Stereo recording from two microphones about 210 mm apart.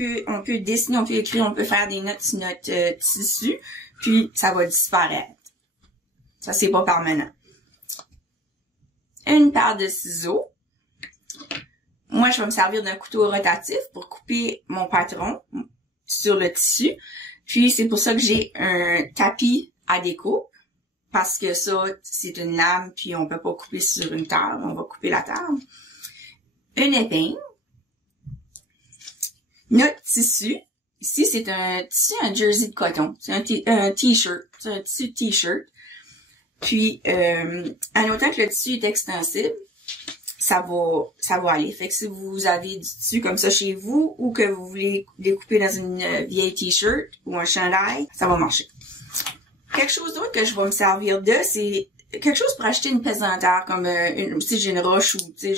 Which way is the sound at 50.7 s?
15° right (ahead or behind).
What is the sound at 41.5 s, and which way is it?
A woman's voice, 15° right (ahead or behind).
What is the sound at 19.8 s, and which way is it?
Speech, 15° right (ahead or behind).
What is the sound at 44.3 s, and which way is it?
A woman's voice, 15° right (ahead or behind).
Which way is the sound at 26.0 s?
15° right (ahead or behind).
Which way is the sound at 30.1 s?
15° right (ahead or behind).